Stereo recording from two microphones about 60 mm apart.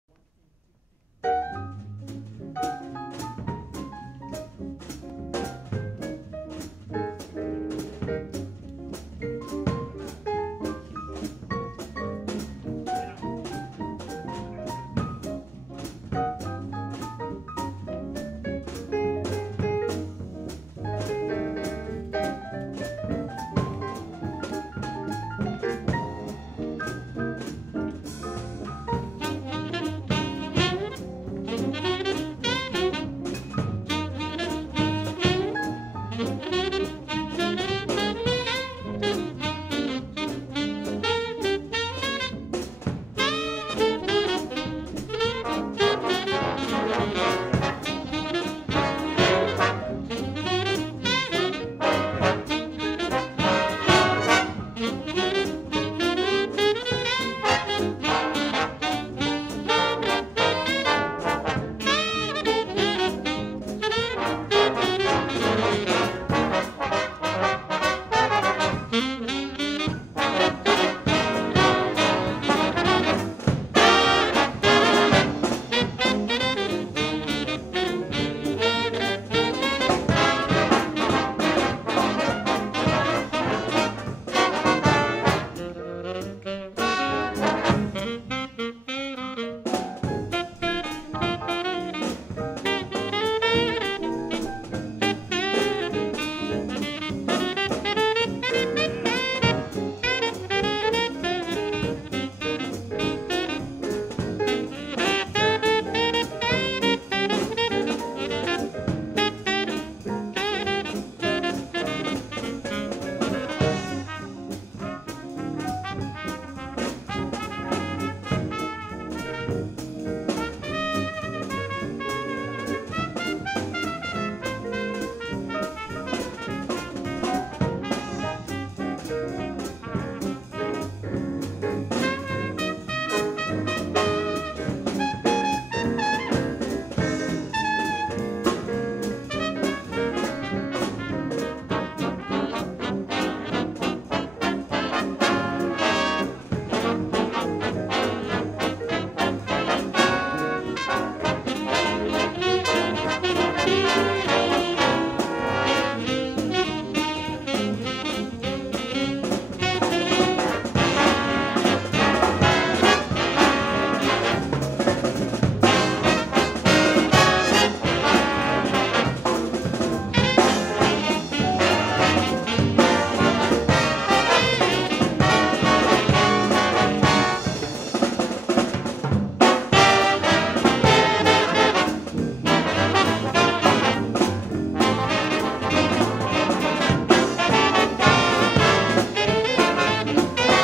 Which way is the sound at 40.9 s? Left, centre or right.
Centre.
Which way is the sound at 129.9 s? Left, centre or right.
Left.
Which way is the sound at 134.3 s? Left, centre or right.
Left.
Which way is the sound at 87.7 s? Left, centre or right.
Centre.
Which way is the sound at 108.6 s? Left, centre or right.
Left.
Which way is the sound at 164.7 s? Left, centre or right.
Left.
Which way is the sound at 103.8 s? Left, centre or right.
Left.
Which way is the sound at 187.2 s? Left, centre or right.
Centre.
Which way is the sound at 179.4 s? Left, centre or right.
Centre.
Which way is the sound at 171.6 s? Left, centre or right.
Centre.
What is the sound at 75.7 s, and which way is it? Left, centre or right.
Music, centre.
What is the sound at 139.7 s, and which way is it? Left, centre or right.
Music, left.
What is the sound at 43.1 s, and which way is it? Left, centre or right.
Music, centre.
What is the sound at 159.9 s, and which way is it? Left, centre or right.
Music, left.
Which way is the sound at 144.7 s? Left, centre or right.
Centre.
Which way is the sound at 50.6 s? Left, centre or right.
Centre.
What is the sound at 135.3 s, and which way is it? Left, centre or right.
Music, centre.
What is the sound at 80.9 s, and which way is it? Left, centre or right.
Music, centre.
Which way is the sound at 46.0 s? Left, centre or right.
Centre.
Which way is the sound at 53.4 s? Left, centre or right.
Centre.